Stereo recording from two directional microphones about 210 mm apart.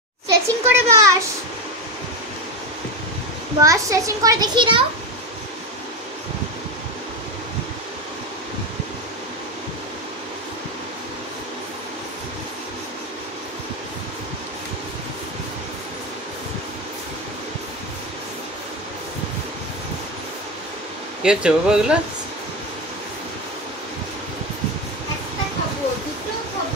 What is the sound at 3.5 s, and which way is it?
A child's voice, 15° right (ahead or behind).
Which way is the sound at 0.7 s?
15° right (ahead or behind).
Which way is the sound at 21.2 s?
5° right (ahead or behind).